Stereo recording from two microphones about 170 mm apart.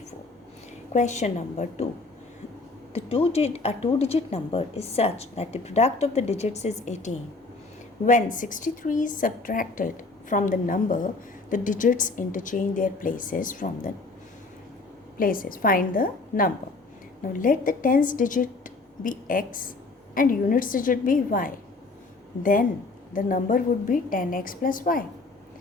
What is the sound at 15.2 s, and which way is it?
A woman's voice, 55° left (ahead or behind).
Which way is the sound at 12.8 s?
50° left (ahead or behind).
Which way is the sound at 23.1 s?
55° left (ahead or behind).